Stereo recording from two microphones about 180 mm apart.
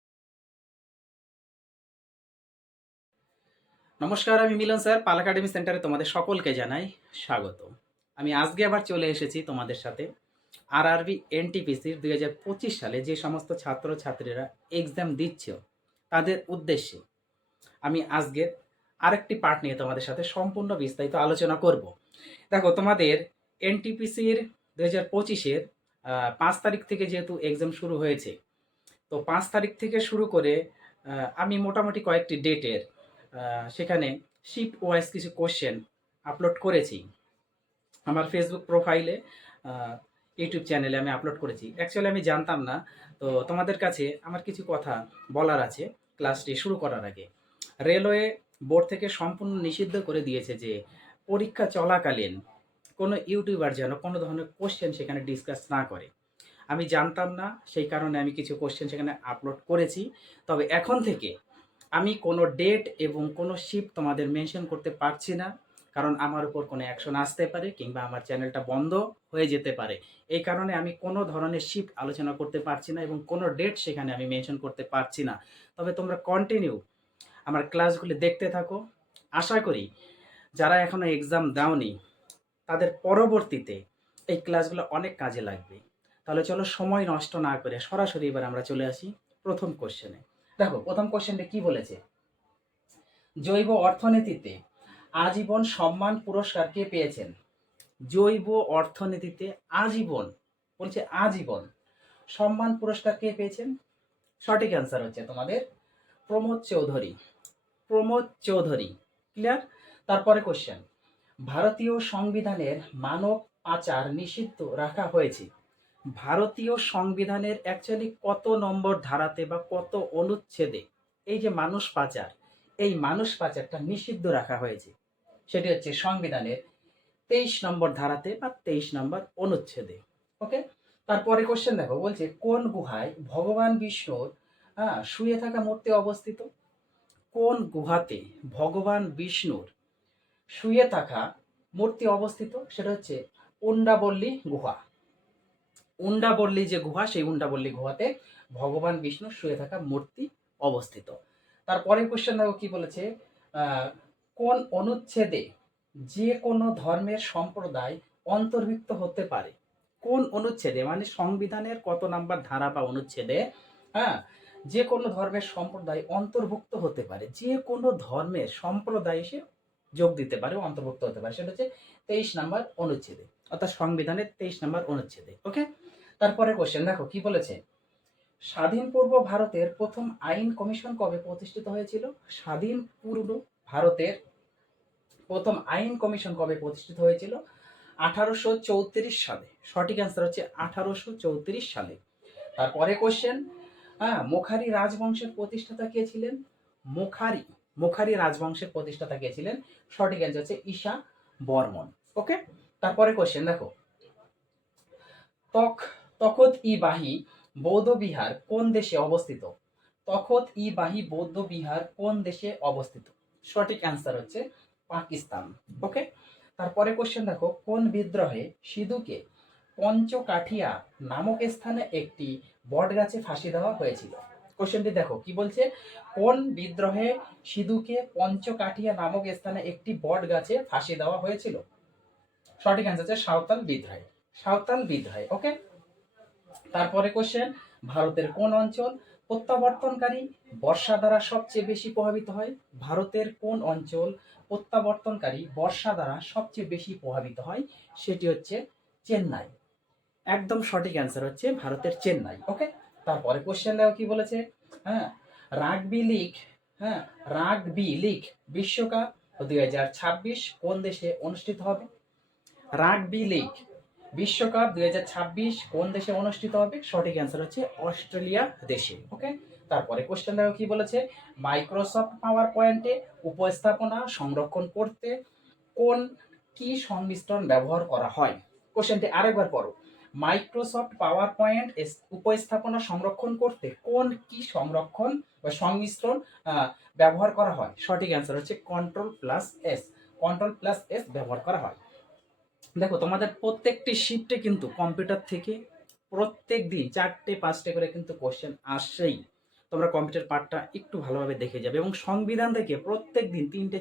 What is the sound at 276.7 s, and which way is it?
Speech, 15° left (ahead or behind).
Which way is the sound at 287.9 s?
20° left (ahead or behind).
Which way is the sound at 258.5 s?
Centre (ahead or behind).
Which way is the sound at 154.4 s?
5° right (ahead or behind).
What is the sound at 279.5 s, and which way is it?
Speech, 15° left (ahead or behind).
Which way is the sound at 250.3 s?
20° left (ahead or behind).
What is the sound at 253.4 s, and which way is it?
Speech, 5° left (ahead or behind).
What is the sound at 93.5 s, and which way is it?
Speech, 5° right (ahead or behind).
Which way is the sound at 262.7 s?
20° left (ahead or behind).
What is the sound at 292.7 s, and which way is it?
Speech, 10° left (ahead or behind).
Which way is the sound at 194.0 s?
5° right (ahead or behind).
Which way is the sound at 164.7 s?
Centre (ahead or behind).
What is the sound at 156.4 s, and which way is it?
Speech, 5° right (ahead or behind).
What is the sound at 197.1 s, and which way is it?
Speech, 10° left (ahead or behind).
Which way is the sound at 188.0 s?
15° left (ahead or behind).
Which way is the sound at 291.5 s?
25° left (ahead or behind).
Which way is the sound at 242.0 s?
20° left (ahead or behind).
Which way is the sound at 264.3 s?
Centre (ahead or behind).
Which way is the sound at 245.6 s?
5° left (ahead or behind).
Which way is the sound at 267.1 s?
20° left (ahead or behind).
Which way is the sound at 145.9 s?
10° left (ahead or behind).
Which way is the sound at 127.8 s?
15° left (ahead or behind).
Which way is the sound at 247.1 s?
15° left (ahead or behind).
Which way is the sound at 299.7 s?
Centre (ahead or behind).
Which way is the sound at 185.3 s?
5° left (ahead or behind).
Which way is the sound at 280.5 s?
Centre (ahead or behind).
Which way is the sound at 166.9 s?
15° left (ahead or behind).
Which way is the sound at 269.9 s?
10° left (ahead or behind).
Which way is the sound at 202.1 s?
20° left (ahead or behind).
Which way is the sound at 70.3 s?
5° right (ahead or behind).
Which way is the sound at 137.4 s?
10° left (ahead or behind).